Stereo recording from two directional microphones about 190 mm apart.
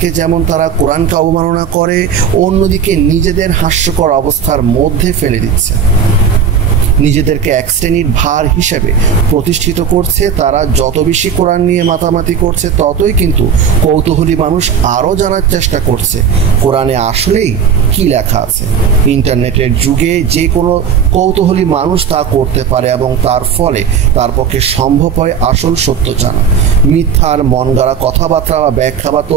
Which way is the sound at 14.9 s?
40° right (ahead or behind).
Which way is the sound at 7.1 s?
35° right (ahead or behind).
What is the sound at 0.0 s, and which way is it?
A man's voice, 40° right (ahead or behind).